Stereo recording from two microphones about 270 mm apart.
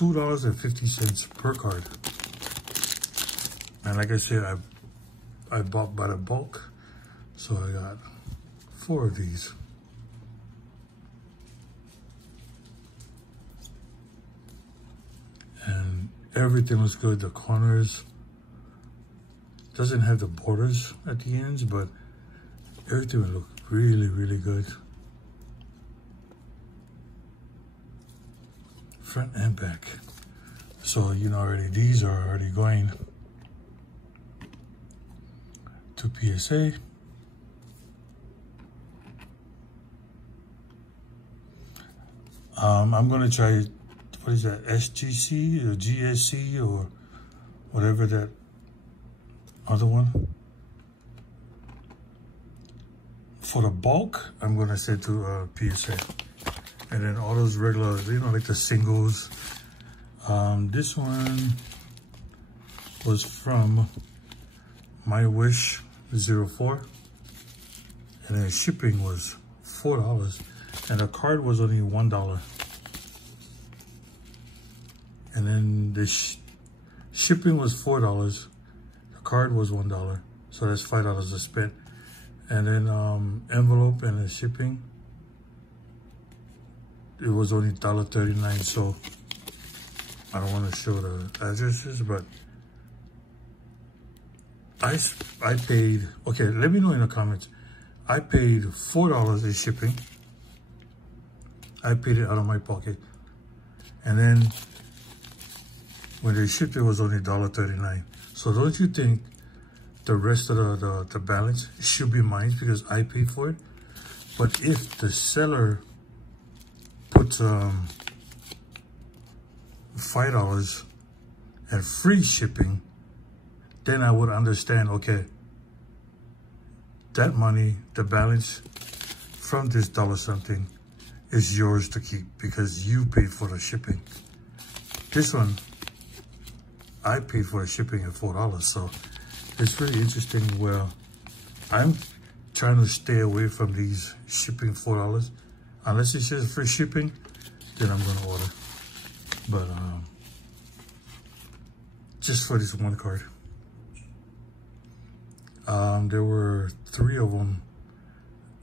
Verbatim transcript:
two dollars and fifty cents per card. And like I said, I I bought by the bulk, so I got four of these. And everything was good. The corners doesn't have the borders at the ends, but everything would look really, really good. Front and back. So, you know, already these are already going to P S A. Um, I'm gonna try, what is that, S G C or G S C or whatever that other one. For the bulk, I'm gonna send to uh, P S A. And then all those regular, you know, like the singles. Um, this one was from My Wish zero four. And then shipping was four dollars. And the card was only one dollar. And then the sh shipping was four dollars. The card was one dollar. So that's five dollars a spent. And then um, envelope and the shipping, it was only one dollar thirty-nine. So I don't want to show the addresses, but I, I paid, okay, let me know in the comments. I paid four dollars in shipping. I paid it out of my pocket. And then when they shipped it, it was only one dollar thirty-nine. So don't you think the rest of the, the, the balance should be mine because I paid for it? But if the seller puts um, five dollars and free shipping, then I would understand, okay, that money, the balance from this dollar something is yours to keep because you paid for the shipping. This one, I paid for the shipping at four dollars. So it's really interesting. Well, I'm trying to stay away from these shipping four dollars. Unless it says free shipping, then I'm gonna order. But um, just for this one card. Um, there were three of them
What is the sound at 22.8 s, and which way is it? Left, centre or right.
Speech, centre.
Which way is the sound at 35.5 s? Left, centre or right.
Centre.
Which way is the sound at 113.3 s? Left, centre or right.
Centre.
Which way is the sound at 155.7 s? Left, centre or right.
Centre.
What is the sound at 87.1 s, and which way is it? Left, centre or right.
Speech, centre.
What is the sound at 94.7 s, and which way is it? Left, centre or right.
Speech, centre.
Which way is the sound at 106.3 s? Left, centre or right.
Centre.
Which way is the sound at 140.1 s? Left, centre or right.
Left.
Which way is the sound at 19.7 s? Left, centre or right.
Centre.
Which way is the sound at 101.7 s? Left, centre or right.
Centre.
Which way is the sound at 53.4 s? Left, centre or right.
Left.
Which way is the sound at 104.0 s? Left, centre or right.
Centre.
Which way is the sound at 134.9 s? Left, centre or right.
Centre.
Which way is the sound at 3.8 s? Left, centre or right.
Centre.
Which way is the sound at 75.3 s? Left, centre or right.
Centre.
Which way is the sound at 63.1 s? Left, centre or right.
Left.